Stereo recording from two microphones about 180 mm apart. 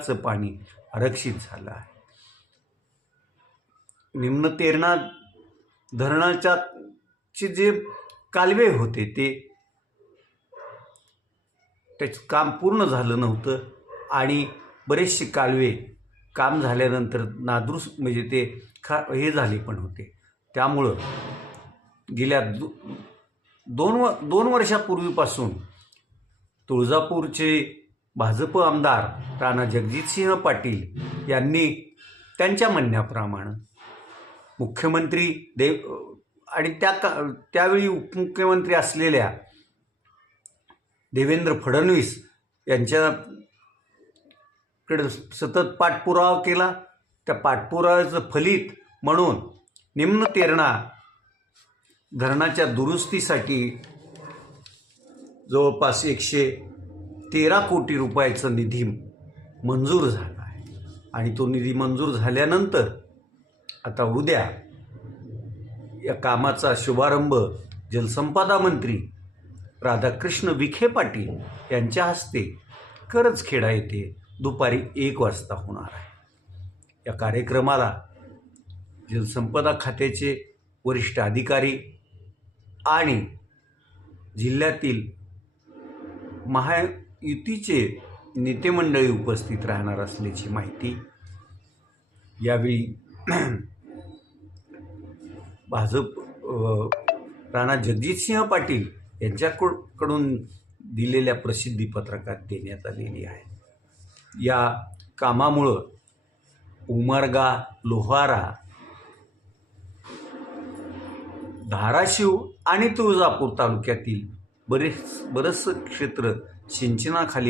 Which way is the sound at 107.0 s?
10° right (ahead or behind).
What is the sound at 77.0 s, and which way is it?
Speech, 10° right (ahead or behind).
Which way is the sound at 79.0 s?
10° right (ahead or behind).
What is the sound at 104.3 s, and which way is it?
Speech, 10° right (ahead or behind).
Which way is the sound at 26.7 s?
15° right (ahead or behind).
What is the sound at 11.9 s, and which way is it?
A man's voice, 10° right (ahead or behind).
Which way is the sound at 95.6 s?
10° right (ahead or behind).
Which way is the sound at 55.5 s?
15° right (ahead or behind).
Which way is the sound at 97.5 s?
10° right (ahead or behind).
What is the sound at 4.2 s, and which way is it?
A man's voice, 15° right (ahead or behind).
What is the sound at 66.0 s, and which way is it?
Speech, 10° right (ahead or behind).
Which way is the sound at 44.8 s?
15° right (ahead or behind).